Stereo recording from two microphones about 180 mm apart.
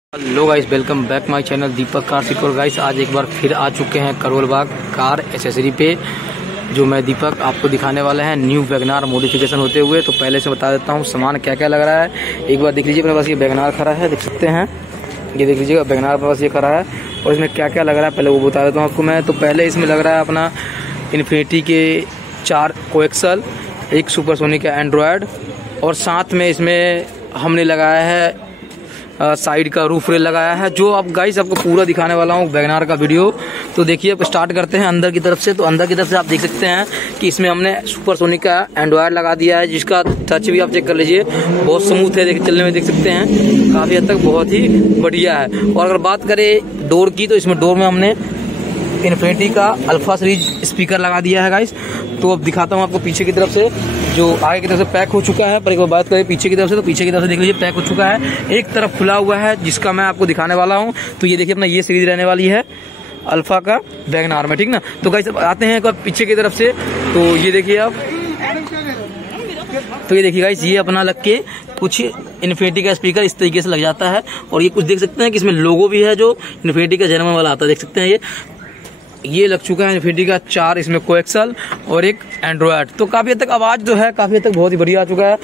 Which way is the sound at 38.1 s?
15° left (ahead or behind).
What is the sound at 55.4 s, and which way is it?
Speech, 45° left (ahead or behind).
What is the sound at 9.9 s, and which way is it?
Speech, centre (ahead or behind).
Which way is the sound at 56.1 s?
20° left (ahead or behind).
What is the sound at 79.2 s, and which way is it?
A man's voice, centre (ahead or behind).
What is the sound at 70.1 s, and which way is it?
A man's voice, 10° left (ahead or behind).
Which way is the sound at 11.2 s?
20° left (ahead or behind).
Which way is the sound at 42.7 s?
5° right (ahead or behind).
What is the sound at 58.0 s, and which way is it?
Speech, 10° left (ahead or behind).